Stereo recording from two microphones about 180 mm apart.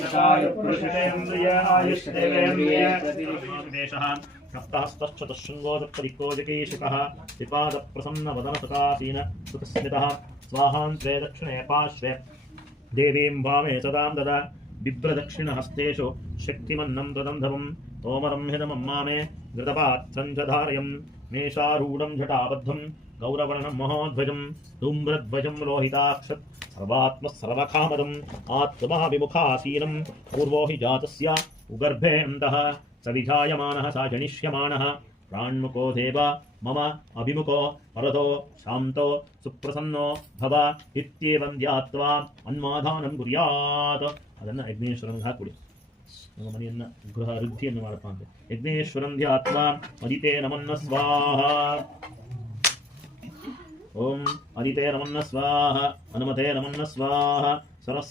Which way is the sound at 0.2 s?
40° left (ahead or behind).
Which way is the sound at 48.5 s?
20° left (ahead or behind).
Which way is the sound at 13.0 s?
20° right (ahead or behind).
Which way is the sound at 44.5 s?
20° left (ahead or behind).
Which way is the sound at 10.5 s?
15° left (ahead or behind).